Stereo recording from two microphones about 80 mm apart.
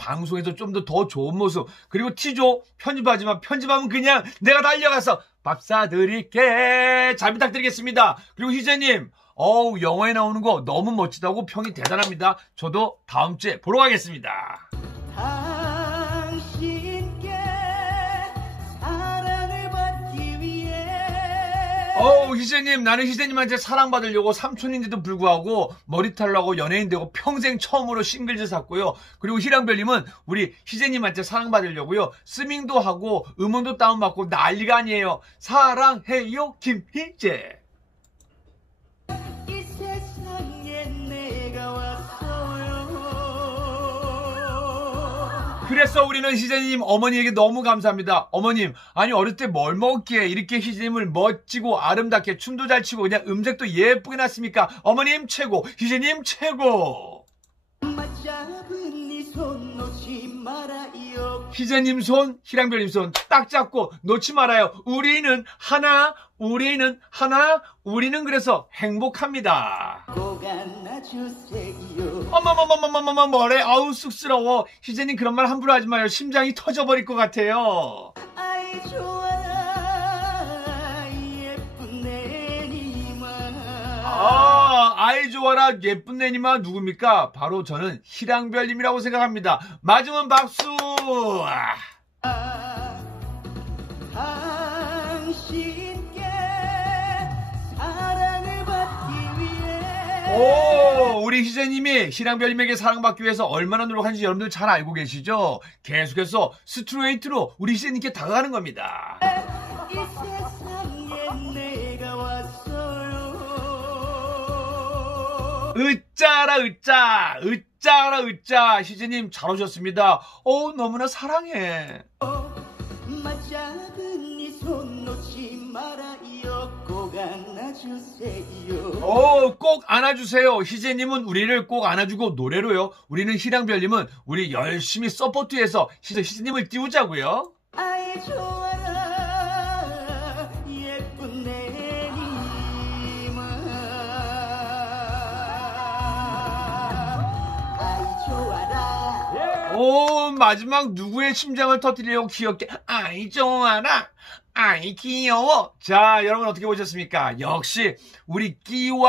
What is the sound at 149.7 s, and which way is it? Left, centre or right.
Speech, centre.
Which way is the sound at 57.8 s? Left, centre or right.
Left.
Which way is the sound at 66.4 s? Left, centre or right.
Centre.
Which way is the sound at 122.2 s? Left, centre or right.
Left.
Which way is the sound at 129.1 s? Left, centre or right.
Centre.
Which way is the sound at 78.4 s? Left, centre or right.
Left.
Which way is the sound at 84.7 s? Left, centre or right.
Centre.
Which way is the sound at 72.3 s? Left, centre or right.
Centre.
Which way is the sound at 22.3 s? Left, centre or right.
Centre.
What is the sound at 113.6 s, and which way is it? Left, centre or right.
Music, left.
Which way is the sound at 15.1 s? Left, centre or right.
Left.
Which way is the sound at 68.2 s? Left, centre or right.
Centre.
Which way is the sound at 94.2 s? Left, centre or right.
Left.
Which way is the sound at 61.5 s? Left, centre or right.
Centre.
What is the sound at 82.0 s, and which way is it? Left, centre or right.
Music, left.